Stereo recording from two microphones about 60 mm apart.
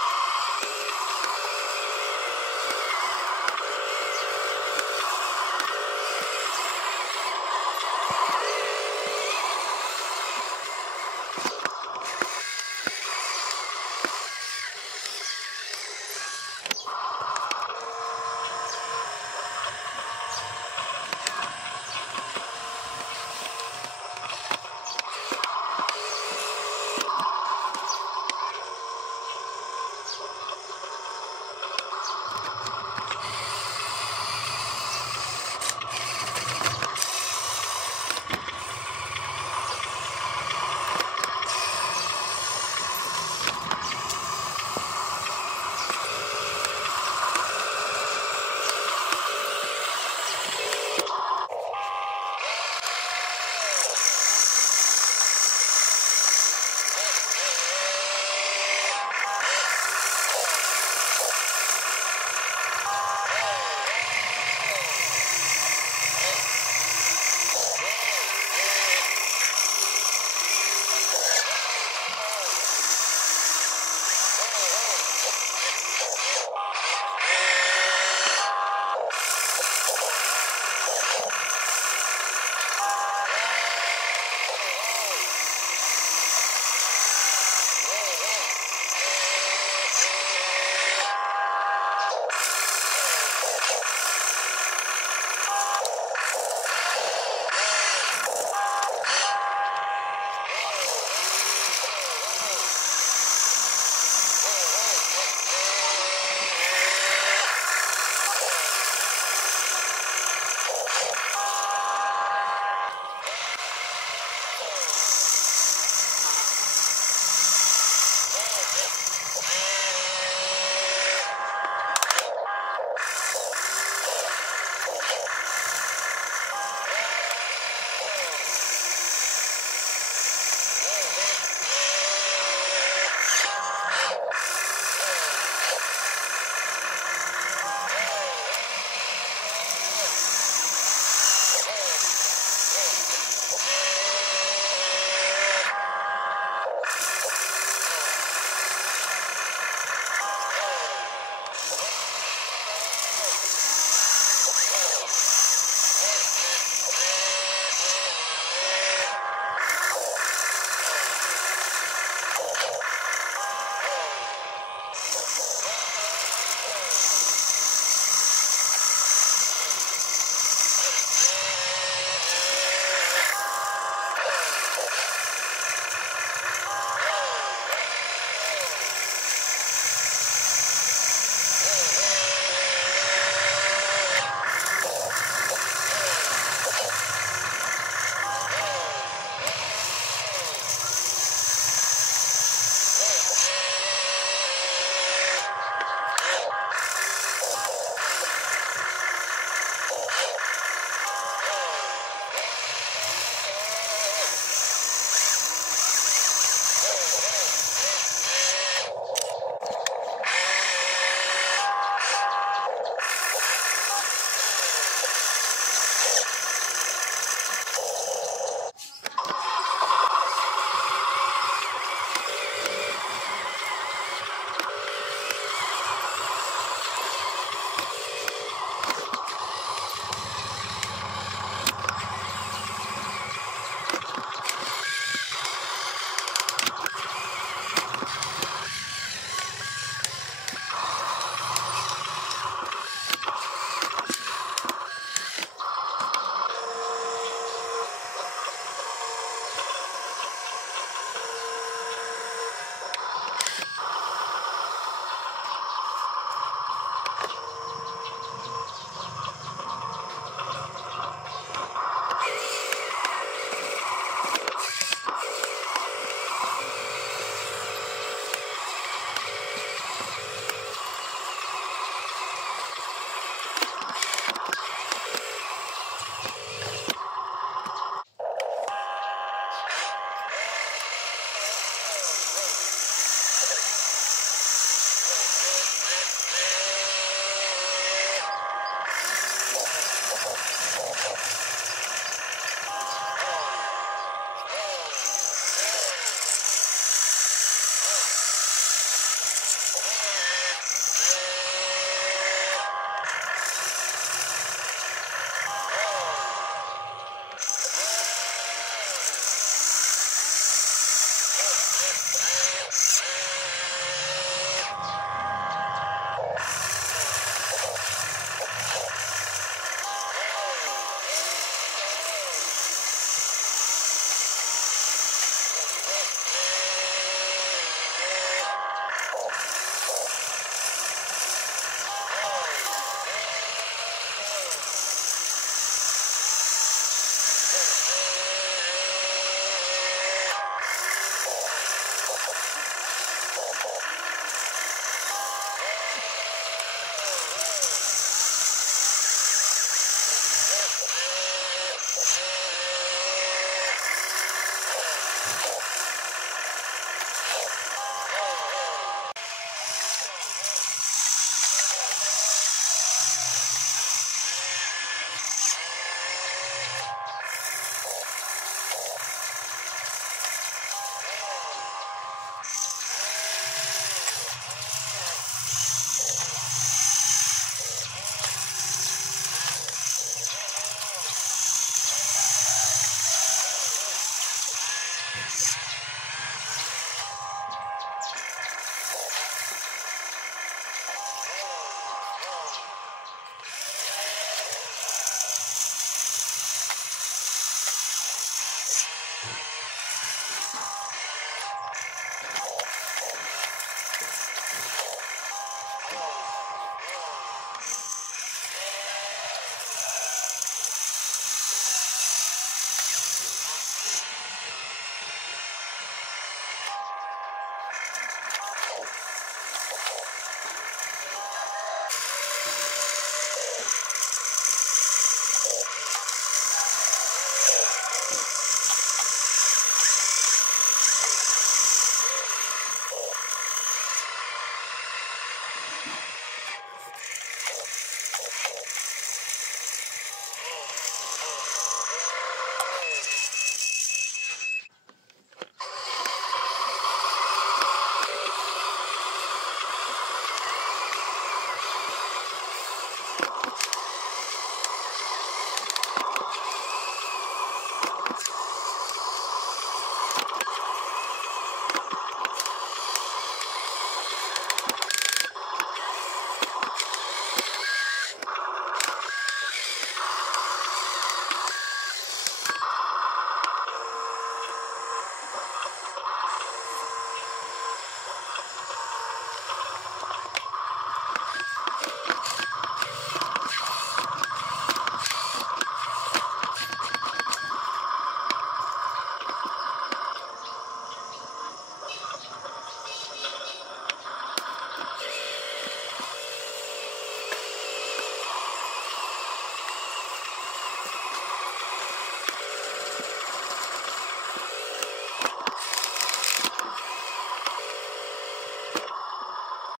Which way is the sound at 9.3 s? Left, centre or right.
Centre.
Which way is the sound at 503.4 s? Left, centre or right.
Left.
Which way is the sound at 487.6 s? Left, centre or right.
Centre.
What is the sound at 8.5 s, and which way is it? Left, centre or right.
Steam whistle, centre.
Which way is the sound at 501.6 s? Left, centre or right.
Left.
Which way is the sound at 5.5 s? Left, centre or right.
Centre.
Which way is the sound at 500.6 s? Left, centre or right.
Centre.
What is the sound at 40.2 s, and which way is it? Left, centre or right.
Vehicle, centre.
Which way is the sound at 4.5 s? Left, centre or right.
Left.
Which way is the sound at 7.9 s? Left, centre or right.
Centre.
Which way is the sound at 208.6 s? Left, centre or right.
Right.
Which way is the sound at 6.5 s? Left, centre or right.
Centre.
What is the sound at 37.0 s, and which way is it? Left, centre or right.
Mechanisms, centre.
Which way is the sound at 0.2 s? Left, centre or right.
Left.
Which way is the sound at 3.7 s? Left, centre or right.
Left.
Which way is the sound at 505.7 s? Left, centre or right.
Left.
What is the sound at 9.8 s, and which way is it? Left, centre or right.
Train, centre.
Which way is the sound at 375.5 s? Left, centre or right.
Centre.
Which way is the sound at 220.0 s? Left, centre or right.
Right.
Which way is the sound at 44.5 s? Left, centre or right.
Left.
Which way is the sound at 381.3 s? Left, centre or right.
Centre.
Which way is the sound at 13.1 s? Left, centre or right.
Left.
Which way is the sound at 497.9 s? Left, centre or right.
Centre.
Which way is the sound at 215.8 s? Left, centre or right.
Centre.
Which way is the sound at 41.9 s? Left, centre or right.
Left.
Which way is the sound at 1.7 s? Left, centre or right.
Left.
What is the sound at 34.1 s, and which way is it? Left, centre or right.
Vehicle, centre.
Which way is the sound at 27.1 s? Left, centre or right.
Left.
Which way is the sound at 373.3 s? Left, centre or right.
Right.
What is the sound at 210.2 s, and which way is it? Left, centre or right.
Drill, left.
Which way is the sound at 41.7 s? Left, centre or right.
Left.